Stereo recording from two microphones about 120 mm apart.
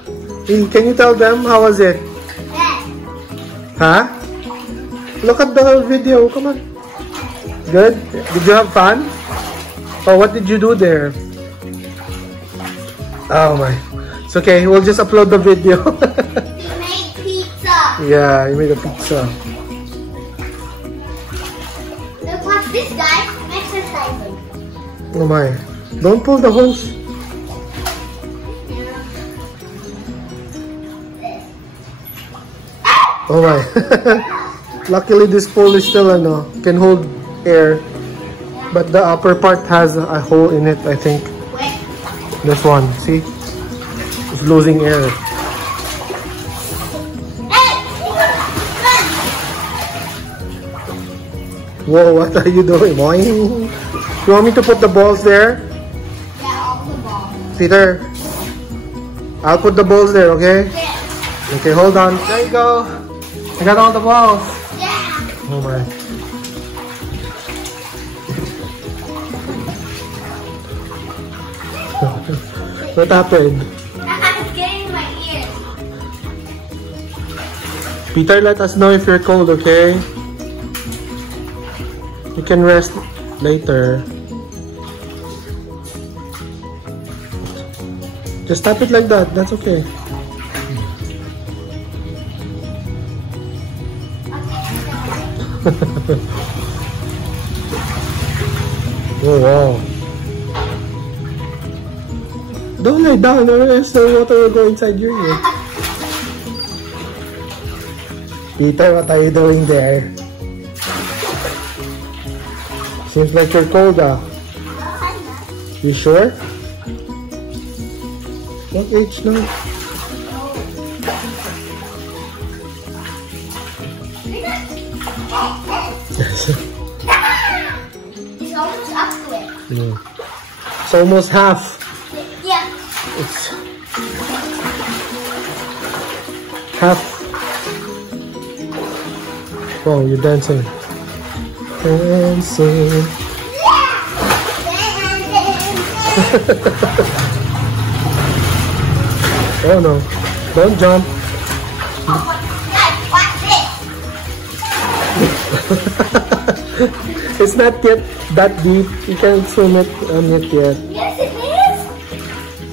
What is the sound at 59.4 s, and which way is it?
Speech, 30° right (ahead or behind).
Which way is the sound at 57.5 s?
30° right (ahead or behind).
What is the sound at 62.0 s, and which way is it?
Speech, centre (ahead or behind).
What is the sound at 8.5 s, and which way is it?
A man's voice, 15° right (ahead or behind).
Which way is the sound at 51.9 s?
25° right (ahead or behind).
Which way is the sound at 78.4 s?
55° right (ahead or behind).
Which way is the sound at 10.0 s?
15° right (ahead or behind).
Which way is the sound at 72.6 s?
55° right (ahead or behind).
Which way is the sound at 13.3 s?
15° right (ahead or behind).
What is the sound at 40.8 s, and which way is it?
Speech, centre (ahead or behind).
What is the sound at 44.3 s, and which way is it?
Speech, 15° right (ahead or behind).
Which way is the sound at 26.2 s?
25° right (ahead or behind).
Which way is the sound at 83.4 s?
55° right (ahead or behind).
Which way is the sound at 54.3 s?
Centre (ahead or behind).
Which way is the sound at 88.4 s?
60° right (ahead or behind).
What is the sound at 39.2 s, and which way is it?
Speech, 10° right (ahead or behind).